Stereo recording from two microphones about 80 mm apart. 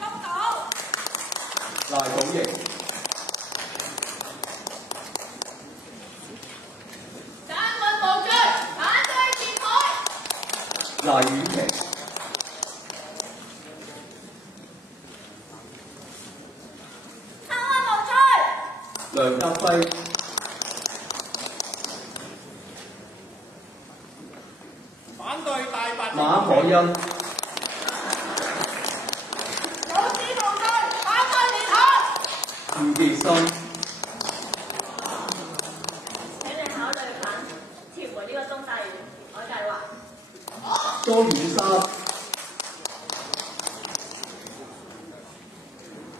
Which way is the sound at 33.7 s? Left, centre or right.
Left.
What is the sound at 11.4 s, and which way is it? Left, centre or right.
Applause, left.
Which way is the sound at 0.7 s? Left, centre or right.
Left.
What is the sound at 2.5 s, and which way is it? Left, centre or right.
Applause, left.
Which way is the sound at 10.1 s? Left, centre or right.
Left.